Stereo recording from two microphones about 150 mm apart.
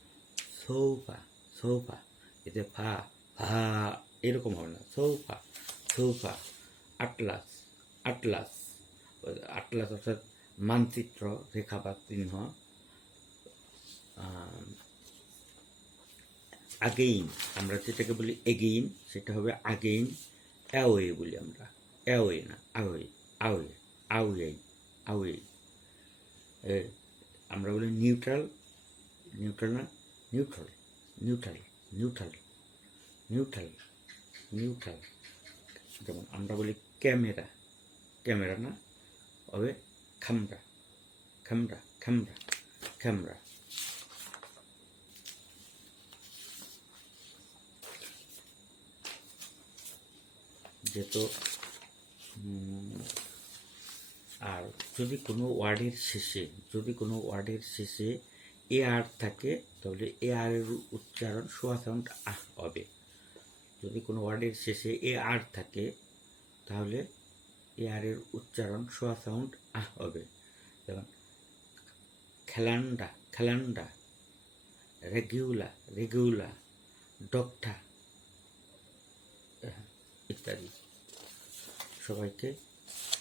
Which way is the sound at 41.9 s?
5° right (ahead or behind).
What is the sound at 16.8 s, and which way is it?
Speech, 10° right (ahead or behind).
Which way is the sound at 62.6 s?
10° right (ahead or behind).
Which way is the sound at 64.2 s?
10° right (ahead or behind).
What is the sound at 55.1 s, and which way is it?
Speech, 5° right (ahead or behind).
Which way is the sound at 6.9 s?
10° right (ahead or behind).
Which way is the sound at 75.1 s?
10° right (ahead or behind).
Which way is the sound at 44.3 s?
25° right (ahead or behind).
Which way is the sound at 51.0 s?
30° right (ahead or behind).